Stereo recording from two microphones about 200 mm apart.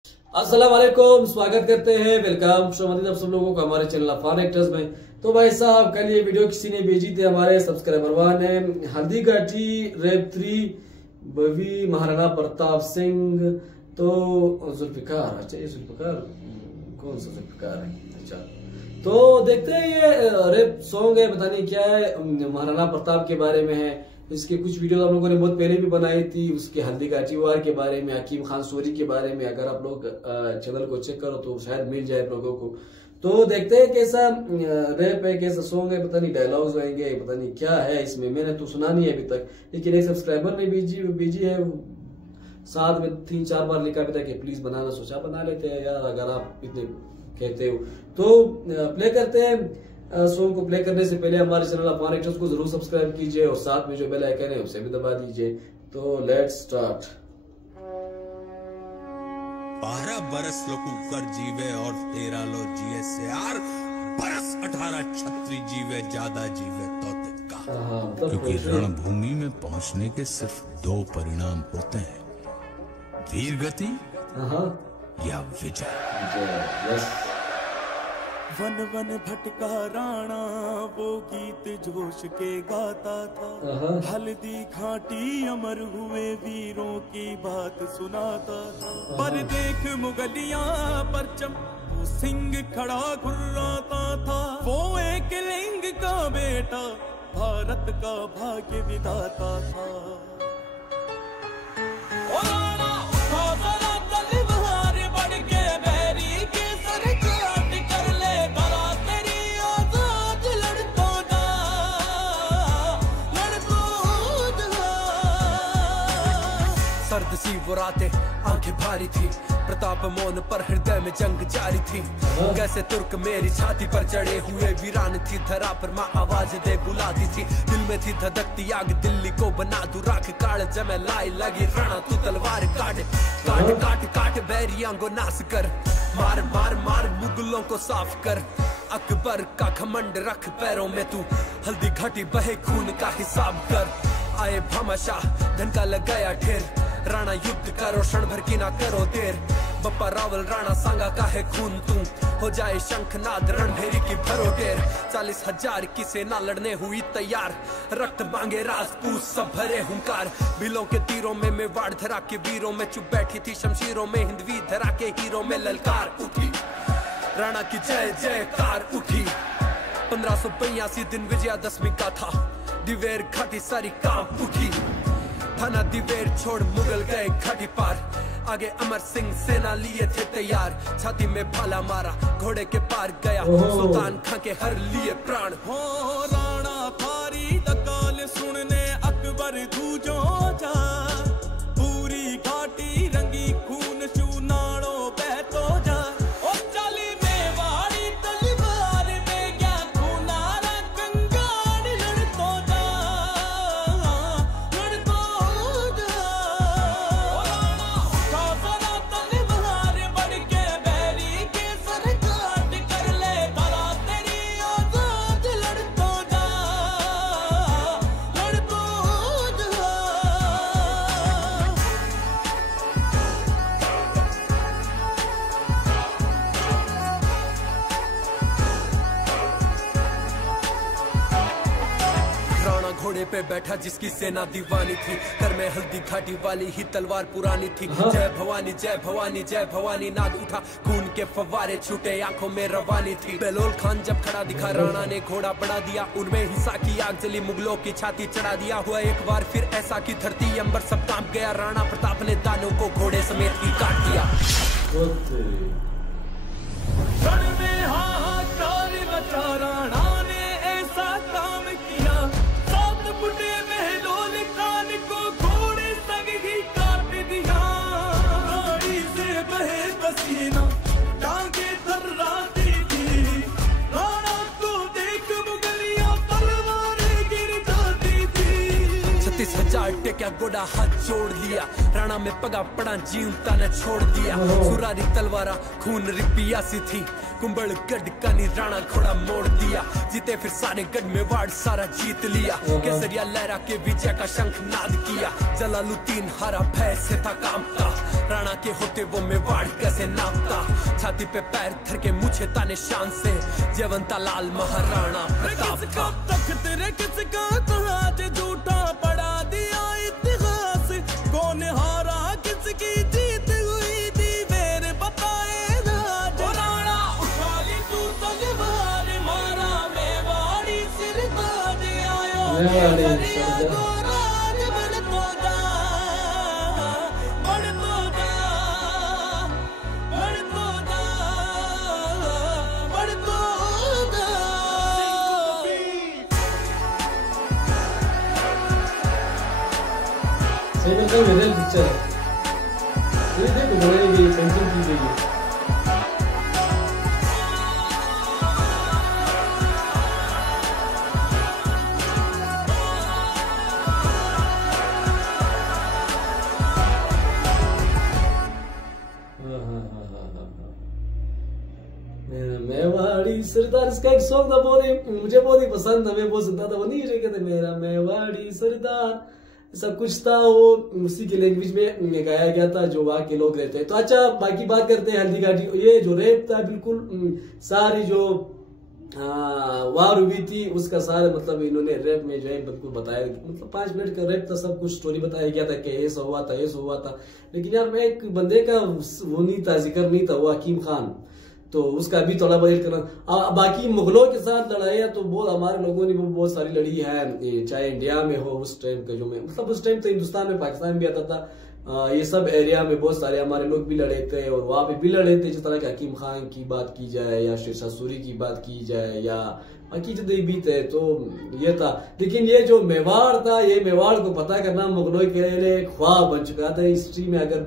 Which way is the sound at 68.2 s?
Centre (ahead or behind).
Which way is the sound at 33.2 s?
15° right (ahead or behind).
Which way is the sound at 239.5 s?
Centre (ahead or behind).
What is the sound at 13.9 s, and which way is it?
Mantra, 15° right (ahead or behind).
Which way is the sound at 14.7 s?
15° right (ahead or behind).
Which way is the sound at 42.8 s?
20° right (ahead or behind).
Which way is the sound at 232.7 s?
Centre (ahead or behind).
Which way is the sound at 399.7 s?
20° right (ahead or behind).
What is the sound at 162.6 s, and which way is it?
Music, centre (ahead or behind).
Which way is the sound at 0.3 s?
20° right (ahead or behind).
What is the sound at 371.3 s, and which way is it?
A man's voice, 20° right (ahead or behind).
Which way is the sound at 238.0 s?
20° right (ahead or behind).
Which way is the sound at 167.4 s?
Centre (ahead or behind).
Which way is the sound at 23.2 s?
20° right (ahead or behind).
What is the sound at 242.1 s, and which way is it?
Music, centre (ahead or behind).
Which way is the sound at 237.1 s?
Centre (ahead or behind).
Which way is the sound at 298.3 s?
Centre (ahead or behind).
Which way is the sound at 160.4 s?
Centre (ahead or behind).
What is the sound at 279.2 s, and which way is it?
Music, centre (ahead or behind).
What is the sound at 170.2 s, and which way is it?
Music, centre (ahead or behind).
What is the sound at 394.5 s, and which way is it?
A man's voice, 20° right (ahead or behind).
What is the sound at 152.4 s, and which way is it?
Music, centre (ahead or behind).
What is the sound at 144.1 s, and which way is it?
Music, centre (ahead or behind).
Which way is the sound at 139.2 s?
Centre (ahead or behind).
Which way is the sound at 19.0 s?
20° right (ahead or behind).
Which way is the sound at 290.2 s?
Centre (ahead or behind).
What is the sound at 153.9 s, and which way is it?
Music, centre (ahead or behind).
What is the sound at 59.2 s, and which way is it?
Music, centre (ahead or behind).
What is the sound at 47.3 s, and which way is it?
A man's voice, 20° right (ahead or behind).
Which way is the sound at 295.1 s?
Centre (ahead or behind).